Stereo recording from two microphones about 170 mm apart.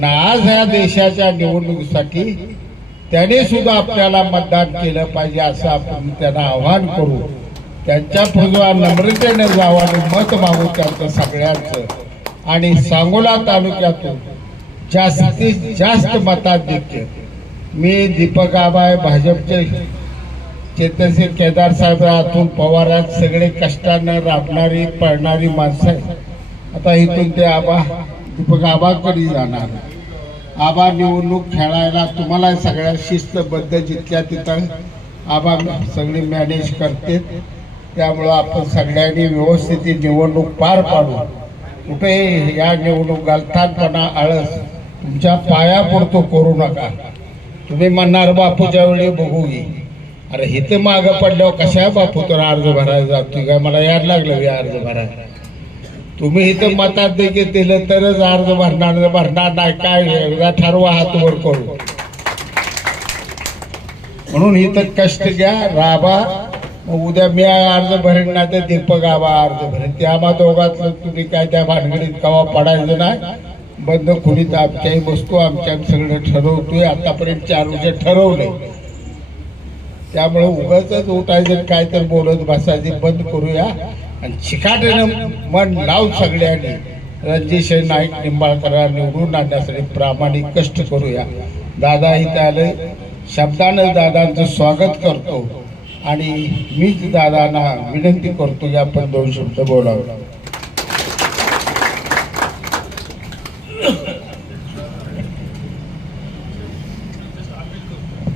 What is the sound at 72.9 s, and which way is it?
A man's voice, 45° right (ahead or behind).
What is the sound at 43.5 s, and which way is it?
A man's voice, 25° right (ahead or behind).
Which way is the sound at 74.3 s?
45° right (ahead or behind).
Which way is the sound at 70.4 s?
10° right (ahead or behind).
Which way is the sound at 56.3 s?
55° right (ahead or behind).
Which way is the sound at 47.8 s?
50° right (ahead or behind).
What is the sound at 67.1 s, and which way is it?
A man's voice, 30° right (ahead or behind).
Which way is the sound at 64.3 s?
5° right (ahead or behind).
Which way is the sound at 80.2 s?
45° right (ahead or behind).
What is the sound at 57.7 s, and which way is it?
A man's voice, 50° right (ahead or behind).